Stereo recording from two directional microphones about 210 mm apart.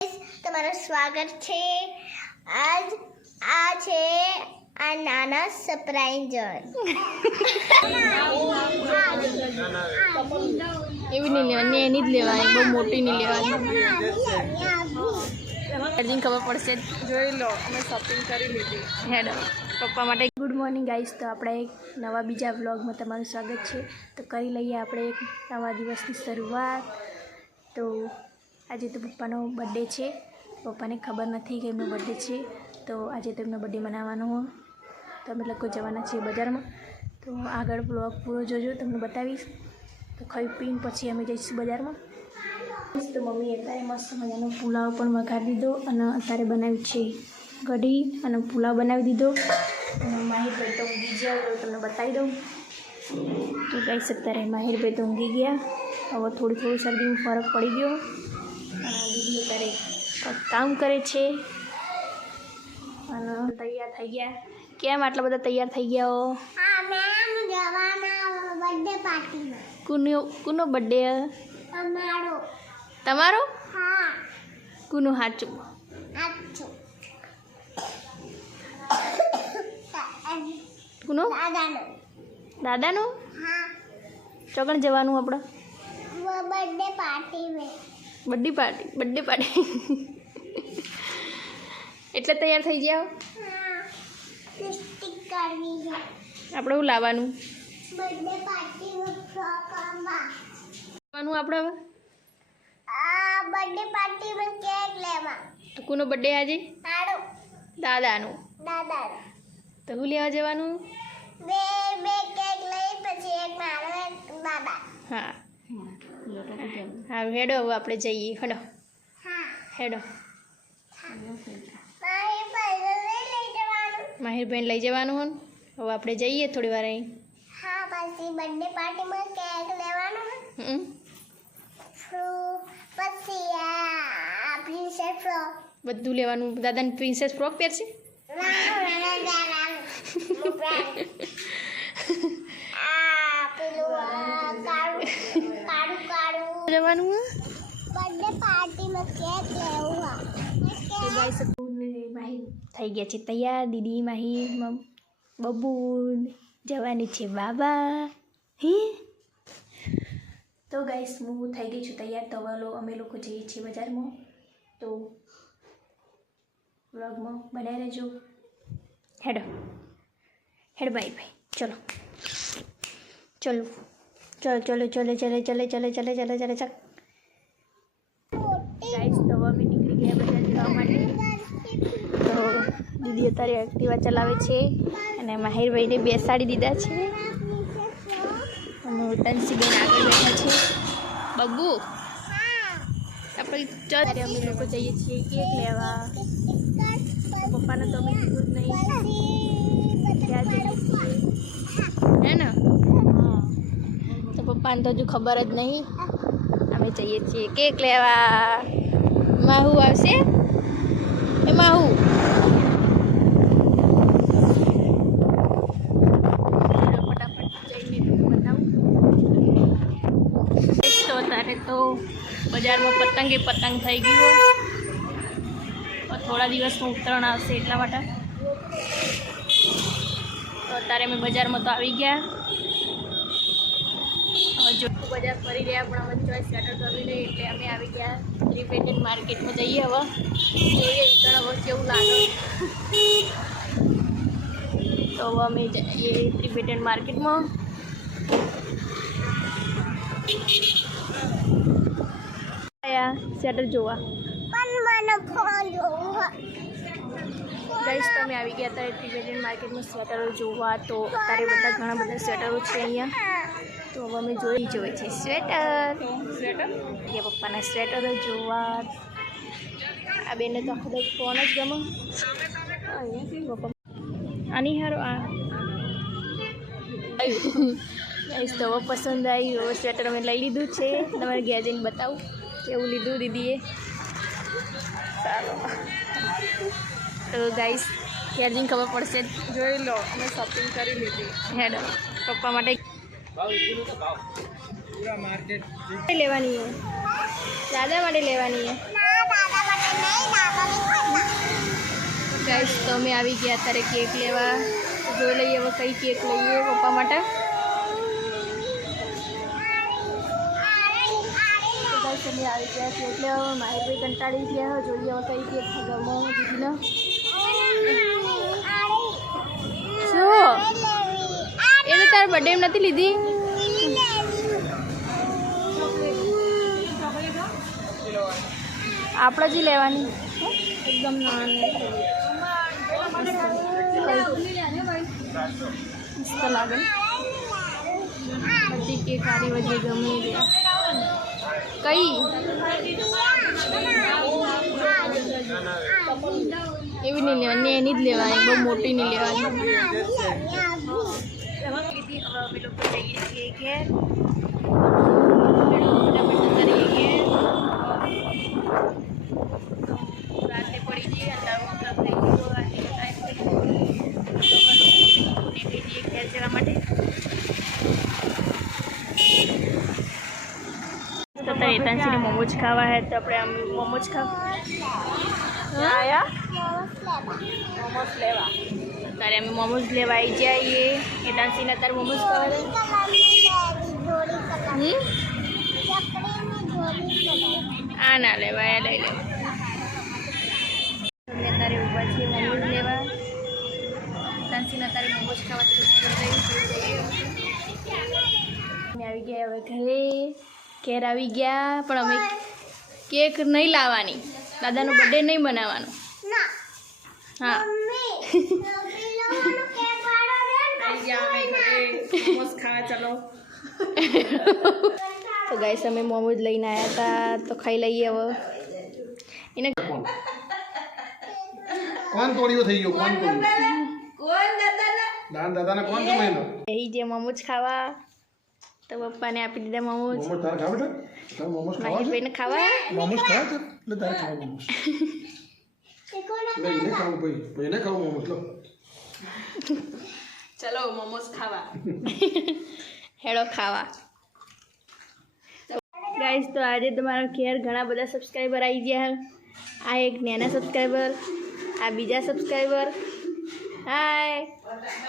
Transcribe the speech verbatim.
તમારું સ્વાગત છે. આજ આ છે આ નાના સરપ્રાઈઝ એવી નહીં લેવાની, એની જ લેવાની, બહુ મોટી નહીં લેવાની. ચાર્જિંગ ખબર પડશે, જોઈ લો. અમે શોપિંગ કરી લીધી હેડો પપ્પા માટે. ગુડ મોર્નિંગ ગાઈસ, તો આપણે એક નવા બીજા વ્લોગમાં તમારું સ્વાગત છે. તો કરી લઈએ આપણે એક નવા દિવસની શરૂઆત. તો આજે તો પપ્પાનો બર્થડે છે. પપ્પાને ખબર નથી કે એમનો બર્થડે છે, તો આજે તો એમનો બર્થડે મનાવવાનો હોય. તો અમે લોકો જવાના છીએ બજારમાં. તો આગળ બ્લોગ પૂરો જોજો, તમને બતાવીશ. તો ખાઈ પીને પછી અમે જઈશું બજારમાં. તો મમ્મીએ અત્યારે મસ્ત મજાનો પુલાવ પણ વઘારી દીધો અને અત્યારે બનાવ્યું છે કઢી અને પુલાવ બનાવી દીધો. માહિરભાઈ તો ઊંઘી ગયા, તો તમને બતાવી દઉં. તો કહી શકતા રહે, માહિરભાઈ તો ઊંઘી ગયા. હવે થોડી થોડી શરદીમાં ફરક પડી ગયો. અને દીદી અત્યારે કામ કરે છે અને તૈયાર થઈ ગયા. કેમ આટલા બધા તૈયાર થઈ ગયા? કુનો કુનો બર્થડે? તમારો? કુનો? સાચું કુનો? દાદાનો? ચોકણ જવાનું આપણે? Birthday party. Birthday party birthday party એટલે તૈયાર થઈ જાઓ. આપણે શું લાવવાનું? બર્થડે પાર્ટી લાવવાનું આપણે હવે. આ બર્થડે પાર્ટીમાં કેક લેવા. તો કોનો બર્થડે આજે? દાદાનો. દાદાનો. તો શું લેવા જવાનું? બે બે કેક લઈ પછી એક મારો એક દાદા. હા હા હેડો હવે આપણે જઈએ. હેડો હેડો. માહિરભાઈને લઈ જવાનું હોય. હવે આપણે જઈએ થોડી વાર અહીં. હા પછી બર્થડે પાર્ટીમાં કેક લેવાનું હોય. પછી આ પ્રિન્સેસ ફ્રોક બધું લેવાનું. દાદાને પ્રિન્સેસ ફ્રોક પહેરશે? જવાનું બર્થડે પાર્ટીમાં કેક લેવું. માહી થઈ ગયા છે તૈયાર. દીદી માહી બબુ જવાની છે બાબા. હે તો ગાઈસ હું થઈ ગઈ છું તૈયાર. તો હવે અમે લોકો જઈએ છીએ બજારમાં. તો વ્લોગમાં બનાવી રહેજો. હેડો હેડ બાય બાય. ચલો ચલો ચલો ચલો ચલે ચલે ચલે ચલે ચલે ચલે ચલે ચલ ગાઈસ. તો અમે નીકળી ગયા બજાર જવા માટે. તો દીદી અત્યારે એક્ટિવા ચલાવે છે અને માહિરભાઈને બેસાડી દીધા છે અને તનસીબેન આગળ બેઠા છે. બબ્બુ આપણે અત્યારે અમે લોકો જઈએ છીએ કેક લેવા. પપ્પાને તો અમે કીધું જ નહીં ક્યાં જઈએ છીએ, હે ને? તો પપ્પાને તો હજુ ખબર જ નહીં. અમે જઈએ છીએ કેક લેવા. માહુ આવશે? એ માહુ ફટાફટ જઈને બતાવું. તો અત્યારે તો બજારમાં પતંગે પતંગ થઈ ગયું. થોડા દિવસમાં ઉત્તરાયણ આવશે એટલા માટે. તો અત્યારે અમે બજારમાં તો આવી ગયા. હવે જો બજાર ફરી રહ્યા પણ અમે ચોઈસ સ્વેટર કરવી નહીં એટલે અમે આવી ગયા ત્રિવેણી માર્કેટમાં જઈએ હવે જોઈએ ઘણા કેવું લાગે તો હવે અમે જઈએ ત્રિવેણી માર્કેટમાં સ્વેટર જોવા ગાઈસ તમે આવી ગયા અત્યારે ત્રિવેણી માર્કેટમાં સ્વેટરો જોવા તો અત્યારે બધા ઘણા બધા સ્વેટરો છે અહીંયા તો હવે અમે જોઈ જોઈએ છીએ સ્વેટર સ્વેટર કે પપ્પાના સ્વેટરો જોવા આ બેને તો આખો દિવસ ફોન જ ગમે આની હારો આ ગાઈસ તો પસંદ આવી સ્વેટર અમે લઈ લીધું છે તમારે ઘેર જઈને બતાવું કેવું લીધું દીદીએ ચાલો તો ગાઈસ ઘેર જઈને ખબર પડશે જોઈ લો અમે શોપિંગ કરી લીધી હેડ પપ્પા માટે લેવાની है दादा માટે લેવાની है गाइस तो मैं આવી ગયા અત્યારે કેક લેવા જોઈ લઈએ હવે કઈ કેક લઈએ પપ્પા માટે તો ગાઈસ અમે આવી ગયા છે એટલે હવે મારી ભાઈ કંટાળી ગયા જોઈએ હવે કઈ કેક ગમો દીદીને શું એ તો તાર બર્થડે માં નથી લીધી આપણે જ લેવાની એકદમ નાની મસ્ત લાગે બધી કેક આરી વજે ગમે કઈ એવી નહીં લેવાની એની જ લેવાની બહુ મોટી નહીં લેવાની અમે લોકો જઈએ છીએ ઘેર કરીએ ઘેર રાતે પડી જઈએ અંધારું થઈ ગયું ઘેર જવા માટે તો હેતાંશીને મોમોજ ખાવા હે તો આપણે આમ મોમોજ ખાવા આયા મોમોસ લેવા અત્યારે અમે મોમોસ લેવા આવી જઈએ હેતાંશીને અત્યારે મોમોસ ખાવા આ ના લેવા એ લઈ લેવા અમે અત્યારે ઊભા છીએ મોમોસ લેવા હેતાંશીને અત્યારે મોમોસ ખાવા અમે આવી ગયા હવે ઘરે ઘેર આવી ગયા પણ અમે કેક નહીં લાવવાની દાદાનો બર્થડે નહીં બનાવવાનો હા તો ગાઈસ અમે મોમોજ લઈને આવ્યા હતા તો ખાઈ લઈએ હવે એને કોણ તોડ્યો થઈ ગયો કોણ તોડ્યો કોણ દાદાના દાન દાદાના કોણ કમાયનો એ જે મોમોજ ખાવા તો પપ્પાને આપી દીધા મોમોજ મોમોજ તાર ખાવ બેટા તાર મોમોજ ખાવા મારી બેને ખાવા મોમોજ ખાવા તો લે તાર ખાવા મોમોજ લે લે ખાવ ભાઈ ભાઈને ખાવ મોમોજ લો ચલો મોમોજ ખાવા હેડો ખાવા ગાઈસ તો આજે તમારા ઘેર ઘણા બધા સબસ્ક્રાઈબર આવી ગયા આ એક નાના સબસ્ક્રાઈબર આ બીજા સબસ્ક્રાઈબર હાય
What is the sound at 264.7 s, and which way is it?
A woman's voice, centre (ahead or behind).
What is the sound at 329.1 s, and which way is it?
A woman's voice, 10° right (ahead or behind).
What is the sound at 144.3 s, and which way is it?
Child singing, centre (ahead or behind).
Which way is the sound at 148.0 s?
25° right (ahead or behind).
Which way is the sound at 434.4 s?
Centre (ahead or behind).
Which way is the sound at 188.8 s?
20° right (ahead or behind).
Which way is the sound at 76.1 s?
Centre (ahead or behind).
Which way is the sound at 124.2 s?
5° left (ahead or behind).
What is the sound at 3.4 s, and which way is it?
A child's voice, centre (ahead or behind).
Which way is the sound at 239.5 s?
25° left (ahead or behind).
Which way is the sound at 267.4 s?
Centre (ahead or behind).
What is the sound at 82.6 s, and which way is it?
Speech, 5° left (ahead or behind).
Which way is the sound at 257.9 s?
Centre (ahead or behind).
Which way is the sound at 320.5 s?
15° left (ahead or behind).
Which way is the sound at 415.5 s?
5° left (ahead or behind).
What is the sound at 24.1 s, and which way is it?
Speech, 5° right (ahead or behind).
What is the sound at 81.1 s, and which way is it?
Child singing, centre (ahead or behind).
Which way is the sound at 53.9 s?
10° right (ahead or behind).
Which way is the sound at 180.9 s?
35° right (ahead or behind).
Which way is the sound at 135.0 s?
Centre (ahead or behind).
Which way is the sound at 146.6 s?
45° left (ahead or behind).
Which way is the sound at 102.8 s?
Centre (ahead or behind).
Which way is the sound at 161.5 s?
5° right (ahead or behind).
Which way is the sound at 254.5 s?
10° right (ahead or behind).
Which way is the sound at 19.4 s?
25° left (ahead or behind).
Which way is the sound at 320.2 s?
10° right (ahead or behind).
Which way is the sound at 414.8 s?
15° left (ahead or behind).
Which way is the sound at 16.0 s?
20° right (ahead or behind).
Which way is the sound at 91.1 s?
5° left (ahead or behind).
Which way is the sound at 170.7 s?
10° right (ahead or behind).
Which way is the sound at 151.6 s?
Centre (ahead or behind).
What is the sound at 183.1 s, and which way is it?
A woman's voice, 10° left (ahead or behind).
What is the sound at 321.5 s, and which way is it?
Speech, centre (ahead or behind).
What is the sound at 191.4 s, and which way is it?
A woman's voice, 45° left (ahead or behind).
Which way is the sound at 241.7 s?
Centre (ahead or behind).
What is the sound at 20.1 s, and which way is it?
A child's voice, 10° left (ahead or behind).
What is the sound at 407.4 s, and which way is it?
Speech, centre (ahead or behind).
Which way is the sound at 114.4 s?
Centre (ahead or behind).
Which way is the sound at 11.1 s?
5° right (ahead or behind).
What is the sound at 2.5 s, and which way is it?
A child's voice, 15° right (ahead or behind).